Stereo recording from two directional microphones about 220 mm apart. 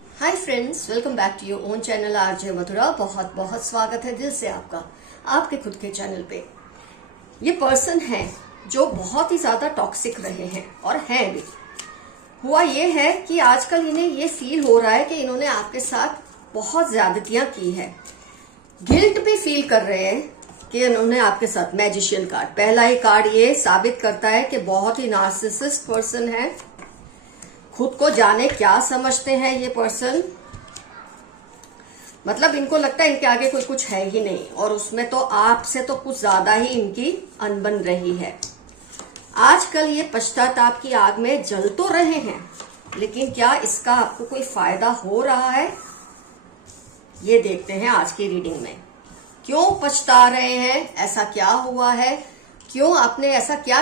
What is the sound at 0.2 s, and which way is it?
A woman's voice, 45° left (ahead or behind).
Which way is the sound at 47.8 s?
45° left (ahead or behind).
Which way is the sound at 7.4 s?
45° left (ahead or behind).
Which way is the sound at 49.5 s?
45° left (ahead or behind).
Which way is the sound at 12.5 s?
45° left (ahead or behind).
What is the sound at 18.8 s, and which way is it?
A woman's voice, 45° left (ahead or behind).